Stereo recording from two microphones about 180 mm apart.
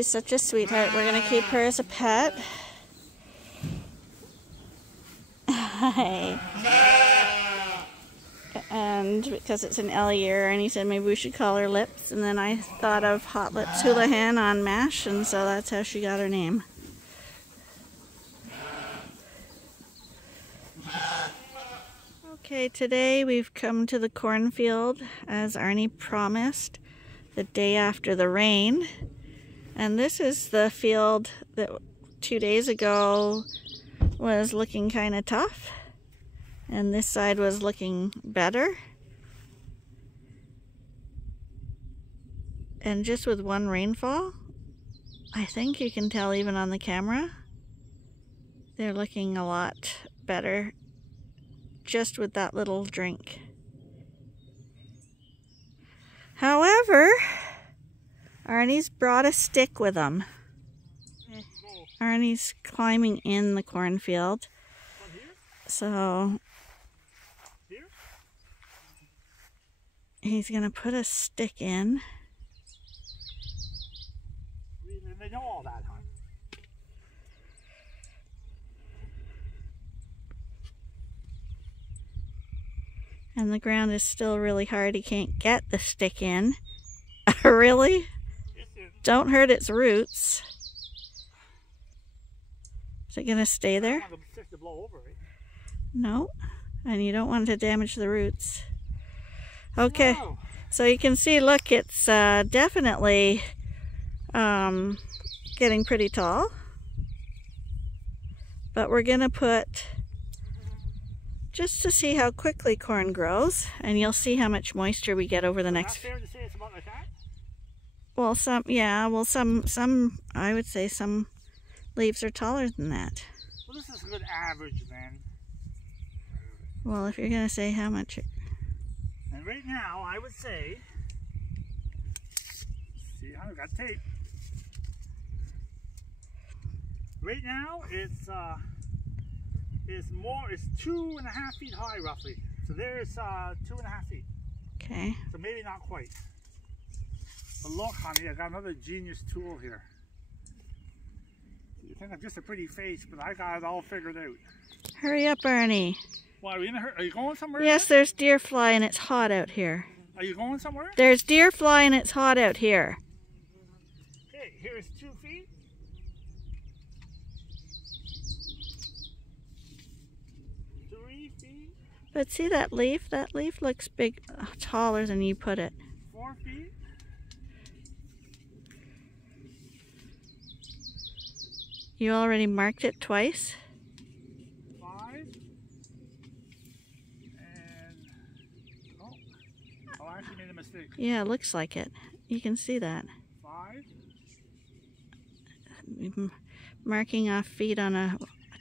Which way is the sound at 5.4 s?
Centre (ahead or behind).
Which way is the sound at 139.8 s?
10° left (ahead or behind).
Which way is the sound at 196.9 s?
5° right (ahead or behind).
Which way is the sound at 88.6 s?
Centre (ahead or behind).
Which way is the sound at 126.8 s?
Centre (ahead or behind).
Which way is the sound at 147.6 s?
20° left (ahead or behind).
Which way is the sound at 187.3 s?
5° left (ahead or behind).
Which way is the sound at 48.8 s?
Centre (ahead or behind).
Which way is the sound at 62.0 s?
15° left (ahead or behind).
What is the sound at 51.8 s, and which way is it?
Speech, 5° right (ahead or behind).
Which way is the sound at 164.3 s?
Centre (ahead or behind).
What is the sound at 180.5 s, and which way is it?
Chirp, 45° right (ahead or behind).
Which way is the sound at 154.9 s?
5° right (ahead or behind).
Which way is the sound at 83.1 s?
5° left (ahead or behind).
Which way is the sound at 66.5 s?
Centre (ahead or behind).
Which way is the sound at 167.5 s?
45° right (ahead or behind).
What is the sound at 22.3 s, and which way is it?
Speech, 5° left (ahead or behind).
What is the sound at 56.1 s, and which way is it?
Speech, 5° right (ahead or behind).